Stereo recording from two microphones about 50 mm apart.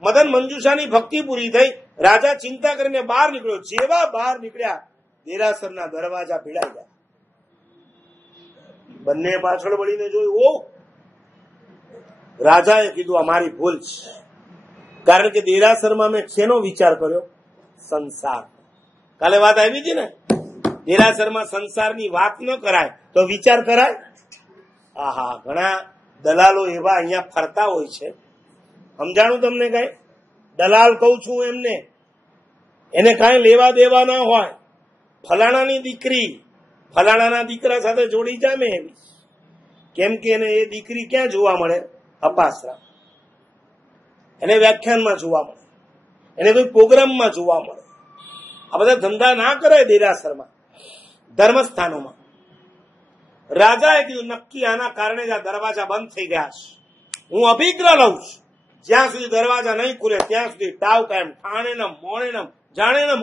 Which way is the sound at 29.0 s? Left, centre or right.
Centre.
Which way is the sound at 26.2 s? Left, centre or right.
Centre.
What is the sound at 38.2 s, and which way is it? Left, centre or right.
A man's voice, right.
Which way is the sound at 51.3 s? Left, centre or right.
Centre.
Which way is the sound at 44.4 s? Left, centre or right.
Centre.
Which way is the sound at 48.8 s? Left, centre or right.
Centre.